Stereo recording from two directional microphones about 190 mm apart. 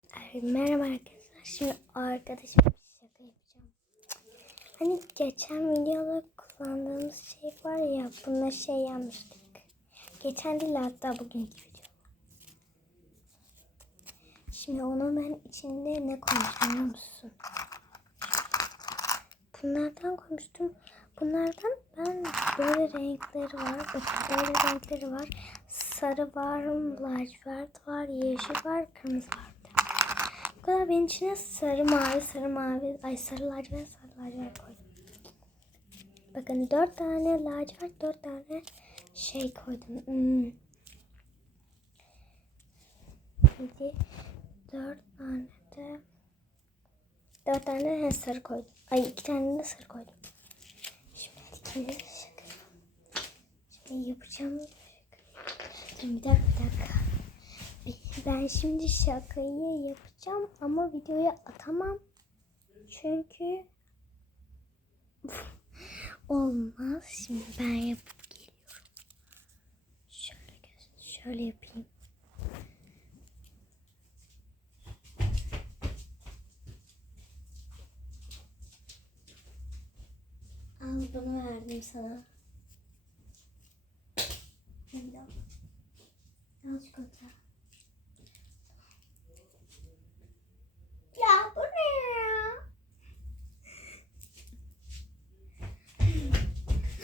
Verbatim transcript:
Merhaba arkadaşlar. Şimdi arkadaşım bir şaka yapacağım. Hani geçen videoda kullandığımız şey var ya, buna şey yapmıştık. Geçen değil, hatta bugünkü video. Şimdi onu ben içinde ne koymuştum biliyor musun? Bunlardan koymuştum. Bunlardan ben böyle renkleri var. Bakın böyle renkleri var. Sarı var, lacivert var, yeşil var, kırmızı var. Bu kadar benim içine sarı mavi, sarı mavi, ay sarı lacivert, sarı lacivert koydum. Bakın dört tane lacivert, dört tane şey koydum. Hmm. Şimdi dört tane de dört tane de sarı koydum. Ay iki tane de sarı koydum. Şimdi şimdi şaka. Şimdi yapacağım. Şimdi bir dakika, bir dakika. Ben şimdi şakayı yapacağım ama videoya atamam. Çünkü olmaz. Şimdi ben yapıp geliyorum. Şöyle şöyle yapayım. Al, bunu verdim sana. Şimdi al. Al çikolata. Ya bu ne ya?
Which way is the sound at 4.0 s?
5° right (ahead or behind).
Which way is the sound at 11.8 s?
5° right (ahead or behind).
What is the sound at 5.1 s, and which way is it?
A child's voice, 10° left (ahead or behind).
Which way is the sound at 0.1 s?
10° left (ahead or behind).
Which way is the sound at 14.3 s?
10° left (ahead or behind).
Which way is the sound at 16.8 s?
10° left (ahead or behind).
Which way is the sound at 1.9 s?
10° left (ahead or behind).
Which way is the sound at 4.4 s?
10° right (ahead or behind).